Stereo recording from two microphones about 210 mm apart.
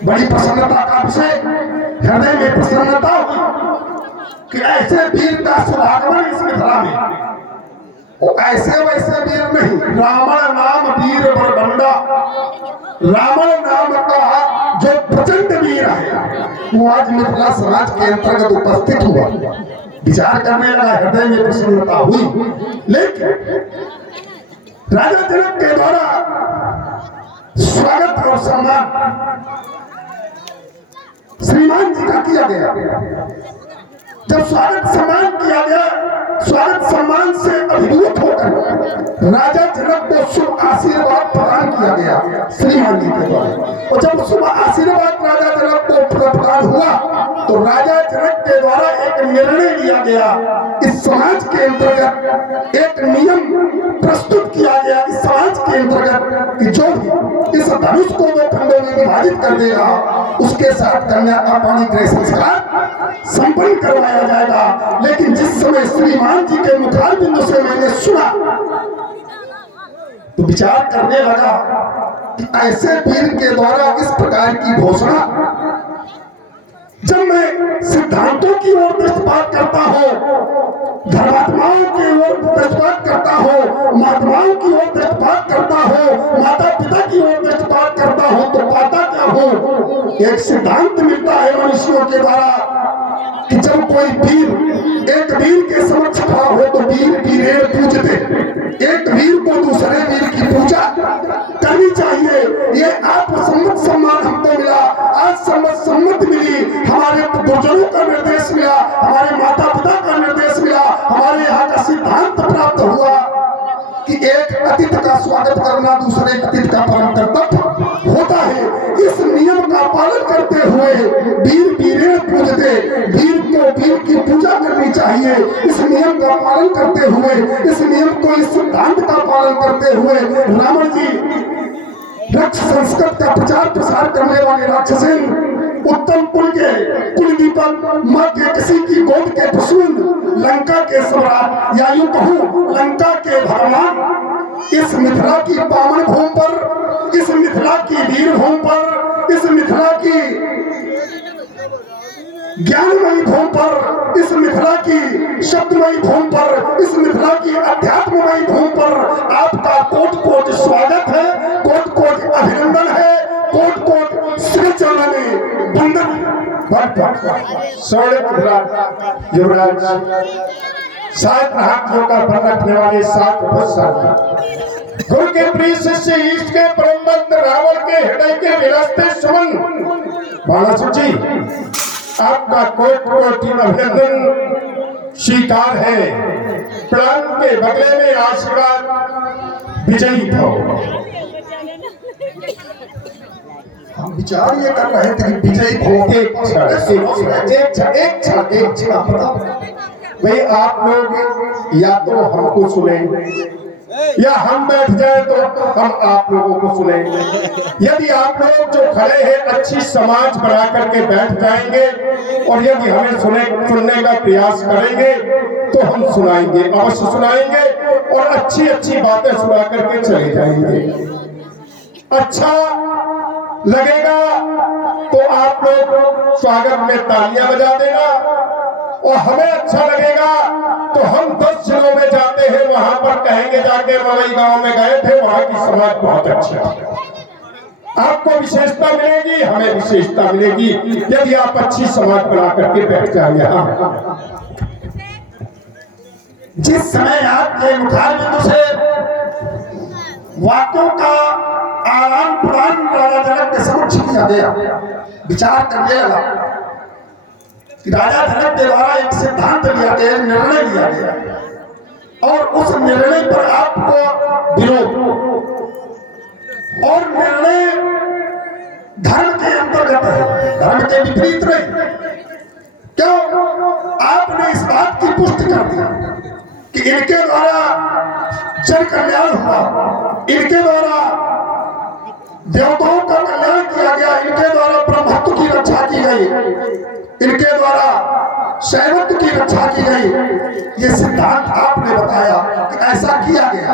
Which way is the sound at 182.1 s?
40° left (ahead or behind).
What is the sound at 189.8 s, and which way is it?
Speech, 40° left (ahead or behind).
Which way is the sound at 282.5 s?
40° left (ahead or behind).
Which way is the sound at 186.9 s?
40° left (ahead or behind).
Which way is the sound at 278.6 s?
40° left (ahead or behind).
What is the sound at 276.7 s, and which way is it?
Speech, 40° left (ahead or behind).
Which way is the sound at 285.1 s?
40° left (ahead or behind).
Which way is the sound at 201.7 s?
40° left (ahead or behind).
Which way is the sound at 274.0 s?
40° left (ahead or behind).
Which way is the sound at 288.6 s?
40° left (ahead or behind).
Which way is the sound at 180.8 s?
40° left (ahead or behind).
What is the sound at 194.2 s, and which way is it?
Speech, 40° left (ahead or behind).